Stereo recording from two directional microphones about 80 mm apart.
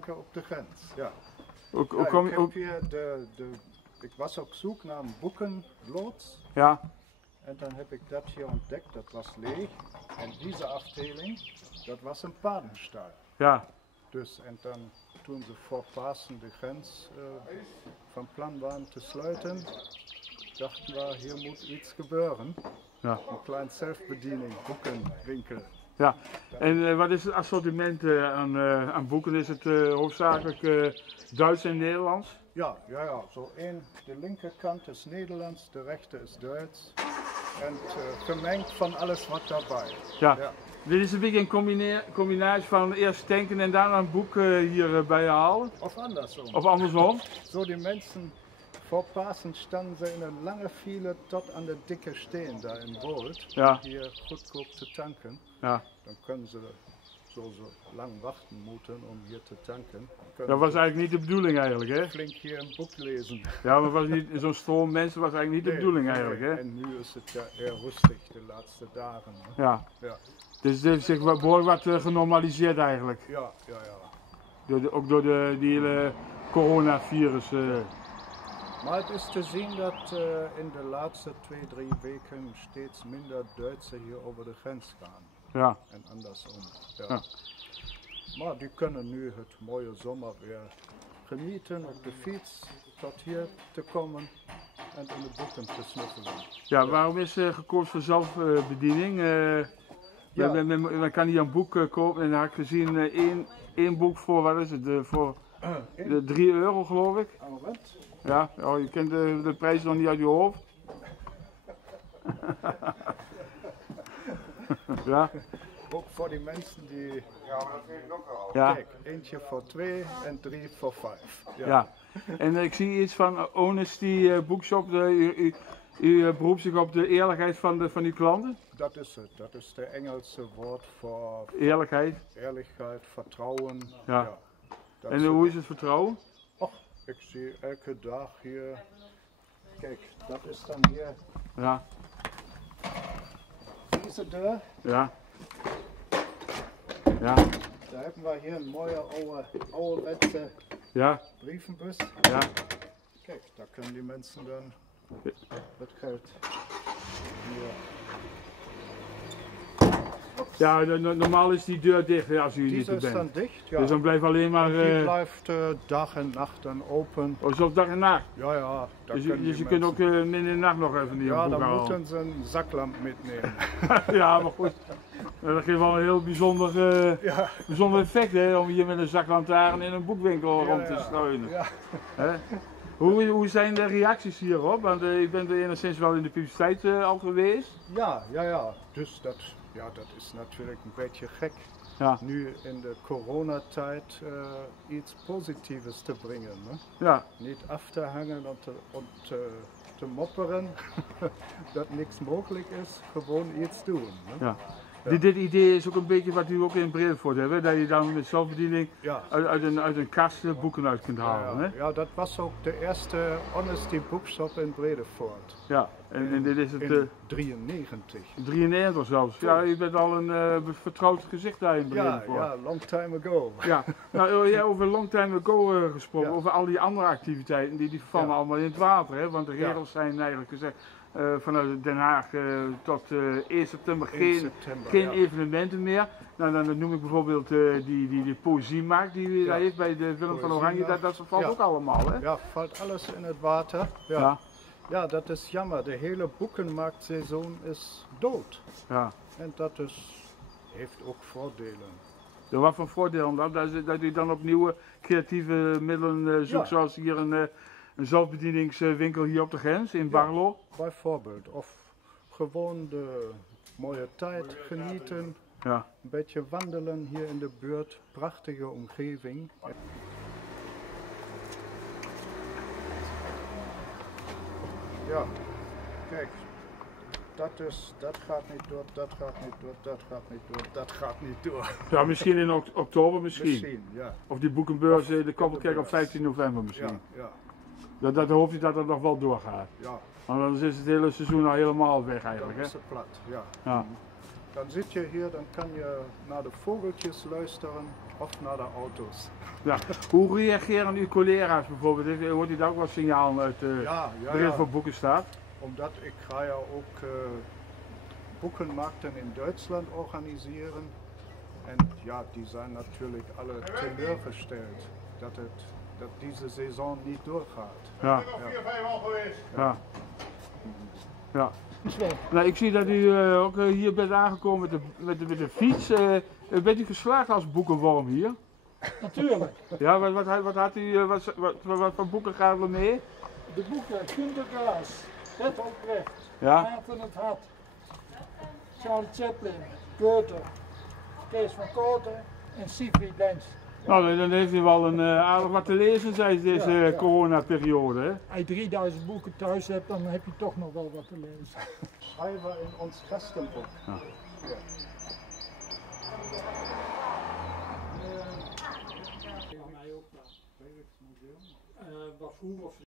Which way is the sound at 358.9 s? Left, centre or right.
Left.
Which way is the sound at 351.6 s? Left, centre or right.
Right.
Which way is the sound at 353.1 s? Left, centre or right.
Right.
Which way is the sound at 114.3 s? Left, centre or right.
Right.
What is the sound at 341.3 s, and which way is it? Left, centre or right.
Speech, right.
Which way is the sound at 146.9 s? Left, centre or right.
Right.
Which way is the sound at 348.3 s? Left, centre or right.
Right.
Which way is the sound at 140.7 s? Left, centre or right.
Right.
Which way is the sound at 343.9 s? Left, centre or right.
Left.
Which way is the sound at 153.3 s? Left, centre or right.
Centre.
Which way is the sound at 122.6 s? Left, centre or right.
Left.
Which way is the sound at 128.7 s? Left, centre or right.
Right.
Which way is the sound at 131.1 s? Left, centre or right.
Centre.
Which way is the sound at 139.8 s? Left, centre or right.
Right.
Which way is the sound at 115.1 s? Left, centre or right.
Left.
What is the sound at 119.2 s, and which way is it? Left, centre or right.
Speech, centre.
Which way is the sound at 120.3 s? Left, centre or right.
Centre.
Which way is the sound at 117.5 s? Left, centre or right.
Right.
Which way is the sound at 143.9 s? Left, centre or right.
Centre.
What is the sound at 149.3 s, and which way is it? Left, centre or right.
Speech, right.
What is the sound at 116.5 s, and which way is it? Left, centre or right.
Speech, centre.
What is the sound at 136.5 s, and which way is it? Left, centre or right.
Speech, centre.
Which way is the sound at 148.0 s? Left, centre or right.
Centre.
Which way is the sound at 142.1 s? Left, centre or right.
Right.